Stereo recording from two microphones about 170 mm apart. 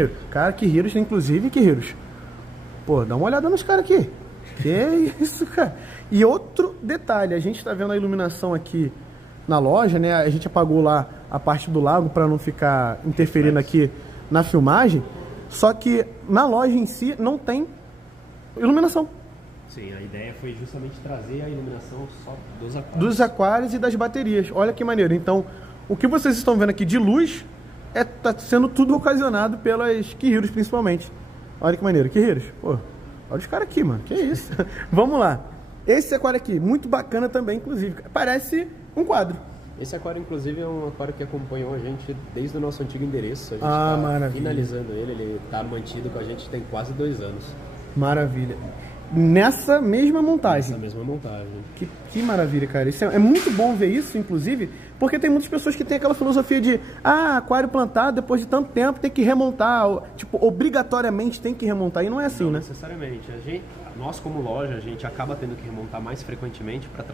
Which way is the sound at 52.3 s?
15° right (ahead or behind).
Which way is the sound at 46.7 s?
30° left (ahead or behind).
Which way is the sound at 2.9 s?
15° right (ahead or behind).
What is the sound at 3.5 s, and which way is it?
A man's voice, 25° right (ahead or behind).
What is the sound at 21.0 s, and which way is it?
Speech, 55° left (ahead or behind).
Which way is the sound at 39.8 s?
25° left (ahead or behind).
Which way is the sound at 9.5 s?
25° right (ahead or behind).